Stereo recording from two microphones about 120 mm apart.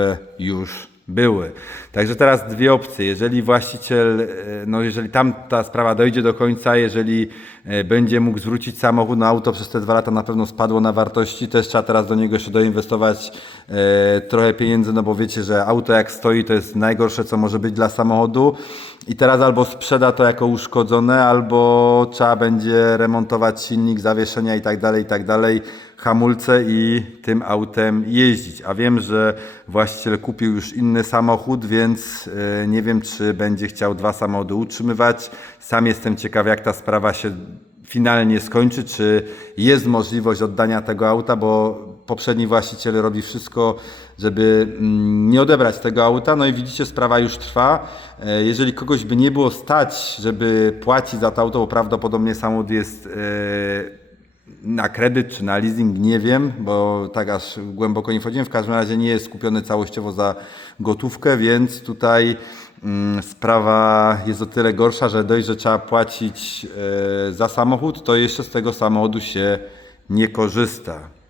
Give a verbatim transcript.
już były. Także teraz dwie opcje. Jeżeli właściciel, no jeżeli tam ta sprawa dojdzie do końca, jeżeli będzie mógł zwrócić samochód, no auto przez te dwa lata na pewno spadło na wartości, też trzeba teraz do niego jeszcze doinwestować e, trochę pieniędzy, no bo wiecie, że auto jak stoi, to jest najgorsze, co może być dla samochodu. I teraz albo sprzeda to jako uszkodzone, albo trzeba będzie remontować silnik, zawieszenia i tak dalej, i tak dalej, hamulce i tym autem jeździć. A wiem, że właściciel kupił już inny samochód, więc nie wiem, czy będzie chciał dwa samochody utrzymywać. Sam jestem ciekaw, jak ta sprawa się finalnie skończy, czy jest możliwość oddania tego auta, bo poprzedni właściciel robi wszystko, żeby nie odebrać tego auta. No i widzicie, sprawa już trwa. Jeżeli kogoś by nie było stać, żeby płacić za to auto, bo prawdopodobnie samochód jest na kredyt czy na leasing, nie wiem, bo tak aż głęboko nie wchodziłem. W każdym razie nie jest kupiony całościowo za gotówkę, więc tutaj sprawa jest o tyle gorsza, że dość, że trzeba płacić za samochód, to jeszcze z tego samochodu się nie korzysta.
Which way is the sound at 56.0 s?
40° left (ahead or behind).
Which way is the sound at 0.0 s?
40° left (ahead or behind).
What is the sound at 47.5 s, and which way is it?
A man's voice, 45° left (ahead or behind).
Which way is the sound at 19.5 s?
50° left (ahead or behind).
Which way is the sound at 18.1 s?
45° left (ahead or behind).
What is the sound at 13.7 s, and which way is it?
Mantra, 40° left (ahead or behind).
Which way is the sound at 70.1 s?
30° left (ahead or behind).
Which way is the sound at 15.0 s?
45° left (ahead or behind).